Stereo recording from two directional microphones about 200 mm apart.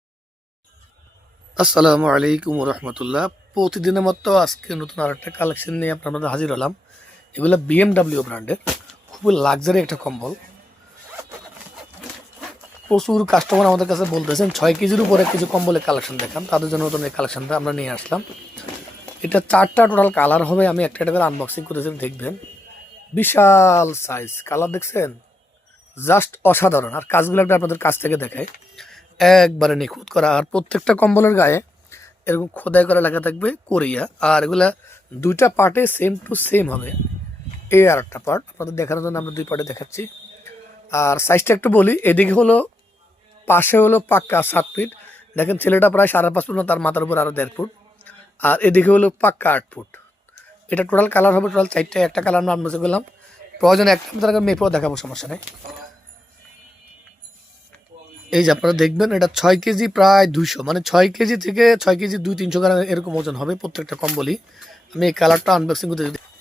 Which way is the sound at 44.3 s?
10° left (ahead or behind).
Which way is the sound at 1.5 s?
5° right (ahead or behind).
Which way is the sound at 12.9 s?
Centre (ahead or behind).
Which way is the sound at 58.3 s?
Centre (ahead or behind).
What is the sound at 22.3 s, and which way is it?
Speech, 10° left (ahead or behind).